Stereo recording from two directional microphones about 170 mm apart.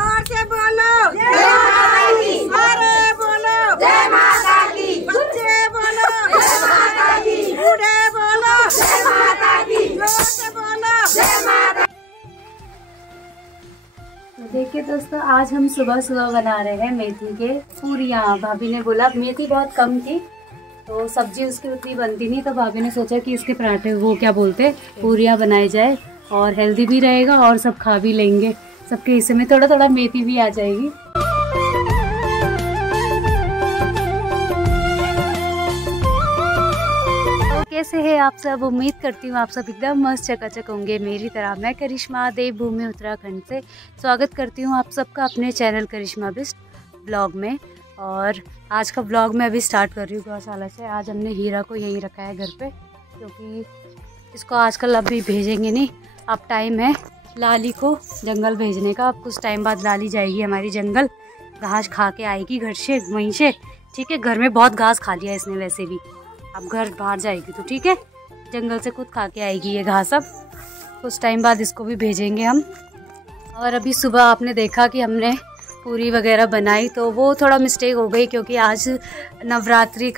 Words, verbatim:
और से बोलो जय माता की, सारे बोलो जय माता की, बच्चे बोलो जय माता की, बूढ़े बोलो जय माता की, जोर से बोलो जय माता। देखिए दोस्तों, आज हम सुबह सुबह बना रहे हैं मेथी के पूरियाँ। भाभी ने बोला मेथी बहुत कम थी तो सब्जी उसकी उतनी बनती नहीं, तो भाभी ने सोचा कि इसके पराठे वो क्या बोलते पूरियाँ बनाई जाए और हेल्दी भी रहेगा और सब खा भी लेंगे। सबके हिस्से में थोड़ा थोड़ा मेथी भी आ जाएगी। तो कैसे हैं आप सब? उम्मीद करती हूँ आप सब एकदम मस्त चकाचक होंगे मेरी तरह। मैं करिश्मा देवभूमि उत्तराखंड से स्वागत करती हूँ आप सबका अपने चैनल करिश्मा बेस्ट ब्लॉग में। और आज का ब्लॉग मैं अभी स्टार्ट कर रही हूँ गौशाला से। आज हमने हीरा को यहीं रखा है घर पे, क्योंकि इसको आजकल अभी भेजेंगे नहीं। अब टाइम है लाली को जंगल भेजने का। अब कुछ टाइम बाद लाली जाएगी हमारी जंगल, घास खा के आएगी घर से, वहीं से। ठीक है, घर में बहुत घास खा लिया इसने वैसे भी, अब घर बाहर जाएगी तो ठीक है, जंगल से खुद खा के आएगी ये घास। अब कुछ टाइम बाद इसको भी भेजेंगे हम। और अभी सुबह आपने देखा कि हमने पूरी वगैरह बनाई, तो वो थोड़ा मिस्टेक हो गई क्योंकि आज नवरात्रि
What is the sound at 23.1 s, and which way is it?
Speech, 40° right (ahead or behind).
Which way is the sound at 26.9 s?
55° right (ahead or behind).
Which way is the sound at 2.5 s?
5° right (ahead or behind).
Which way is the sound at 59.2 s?
5° right (ahead or behind).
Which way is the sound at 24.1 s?
70° right (ahead or behind).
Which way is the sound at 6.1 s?
5° right (ahead or behind).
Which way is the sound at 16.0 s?
5° right (ahead or behind).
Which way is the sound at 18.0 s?
15° right (ahead or behind).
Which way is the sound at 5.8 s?
15° left (ahead or behind).